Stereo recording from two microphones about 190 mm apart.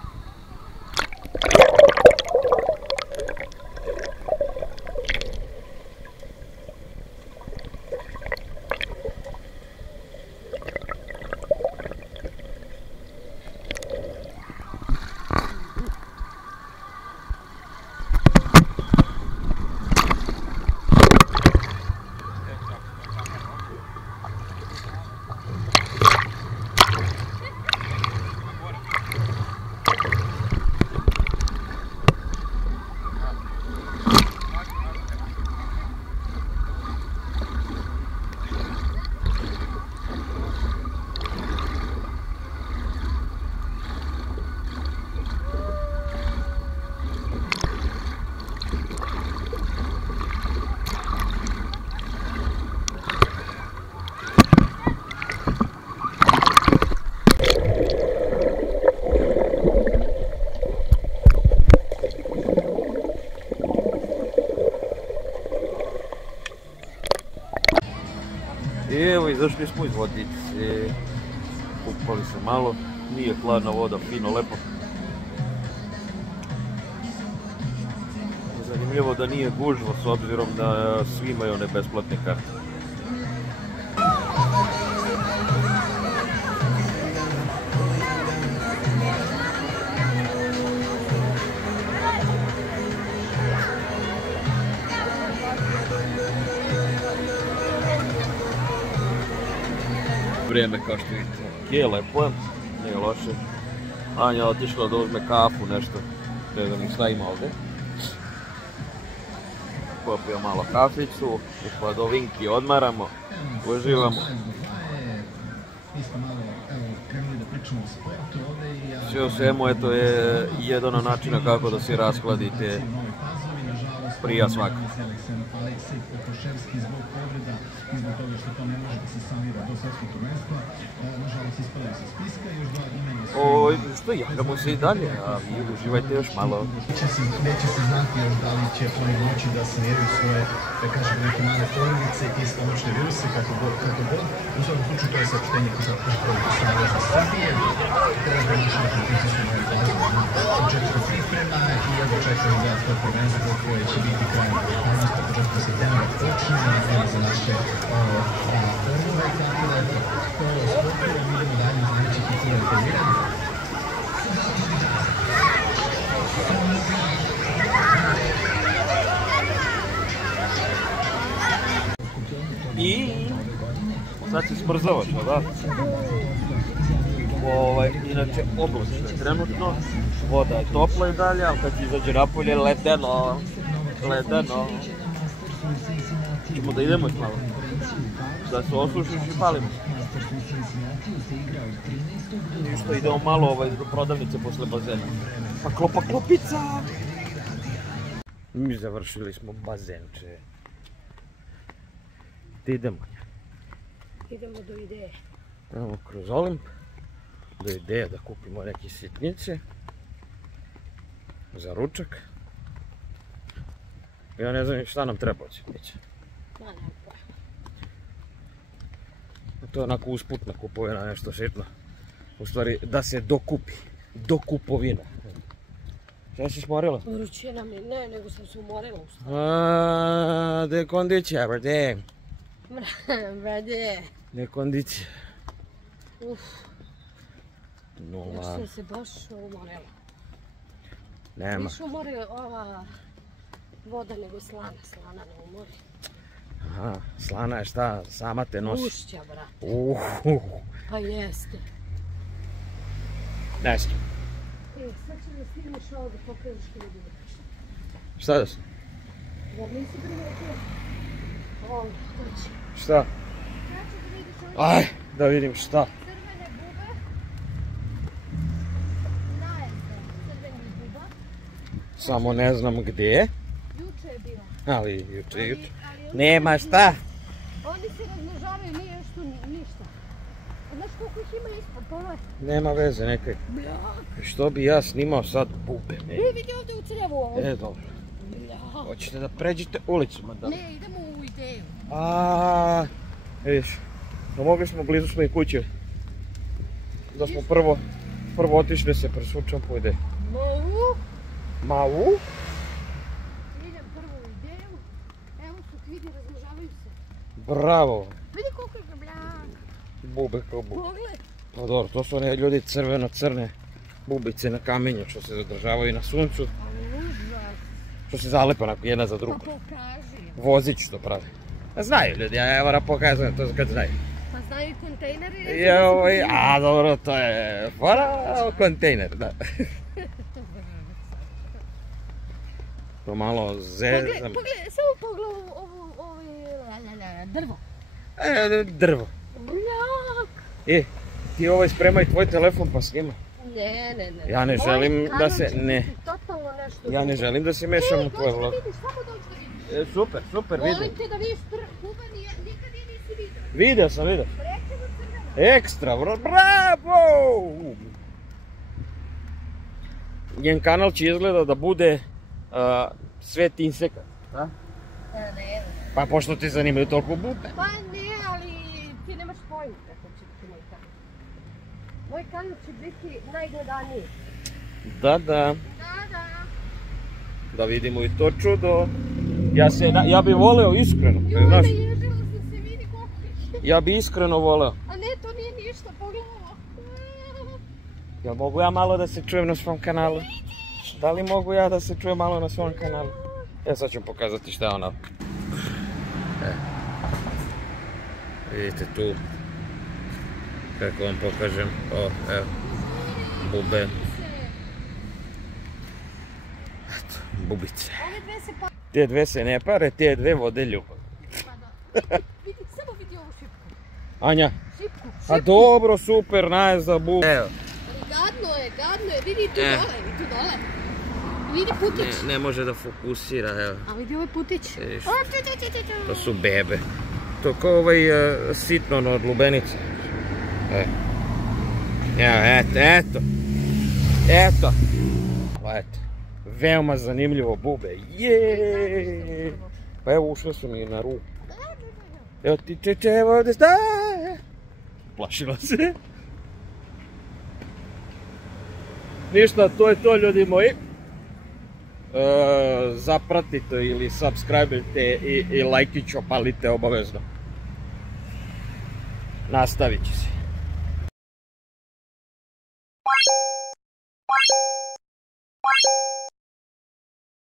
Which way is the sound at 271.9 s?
20° right (ahead or behind).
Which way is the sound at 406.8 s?
15° right (ahead or behind).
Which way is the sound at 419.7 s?
45° left (ahead or behind).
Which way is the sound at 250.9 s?
30° right (ahead or behind).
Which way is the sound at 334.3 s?
45° left (ahead or behind).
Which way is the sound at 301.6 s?
15° right (ahead or behind).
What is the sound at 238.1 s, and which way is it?
Speech, 5° right (ahead or behind).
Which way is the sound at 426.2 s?
5° right (ahead or behind).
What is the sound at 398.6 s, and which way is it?
Speech, 10° right (ahead or behind).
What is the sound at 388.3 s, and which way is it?
Speech, 15° right (ahead or behind).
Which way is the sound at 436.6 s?
10° right (ahead or behind).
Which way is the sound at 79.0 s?
5° right (ahead or behind).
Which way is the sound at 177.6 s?
5° right (ahead or behind).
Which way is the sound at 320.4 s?
20° right (ahead or behind).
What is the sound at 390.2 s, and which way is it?
Fowl, 40° right (ahead or behind).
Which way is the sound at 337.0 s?
45° right (ahead or behind).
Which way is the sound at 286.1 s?
40° left (ahead or behind).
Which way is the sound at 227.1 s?
35° right (ahead or behind).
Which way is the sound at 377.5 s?
15° right (ahead or behind).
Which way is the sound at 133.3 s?
10° right (ahead or behind).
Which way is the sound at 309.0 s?
10° left (ahead or behind).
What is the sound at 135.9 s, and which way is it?
Speech, 5° right (ahead or behind).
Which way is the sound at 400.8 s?
10° right (ahead or behind).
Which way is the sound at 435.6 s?
15° right (ahead or behind).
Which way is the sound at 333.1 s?
10° right (ahead or behind).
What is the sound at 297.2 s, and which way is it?
Speech, 15° right (ahead or behind).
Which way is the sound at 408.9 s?
10° right (ahead or behind).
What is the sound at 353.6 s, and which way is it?
Speech, 15° right (ahead or behind).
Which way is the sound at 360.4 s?
10° right (ahead or behind).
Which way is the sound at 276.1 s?
5° right (ahead or behind).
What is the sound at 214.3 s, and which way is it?
Speech, 10° right (ahead or behind).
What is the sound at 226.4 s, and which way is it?
Speech, 10° right (ahead or behind).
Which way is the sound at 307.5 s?
20° right (ahead or behind).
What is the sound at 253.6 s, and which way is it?
Speech, 5° right (ahead or behind).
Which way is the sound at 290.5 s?
55° left (ahead or behind).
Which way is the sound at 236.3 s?
20° right (ahead or behind).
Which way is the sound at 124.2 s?
5° right (ahead or behind).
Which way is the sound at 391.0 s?
10° right (ahead or behind).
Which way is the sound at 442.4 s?
10° right (ahead or behind).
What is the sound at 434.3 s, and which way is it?
Speech, 10° right (ahead or behind).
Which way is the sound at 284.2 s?
10° right (ahead or behind).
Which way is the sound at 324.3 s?
50° left (ahead or behind).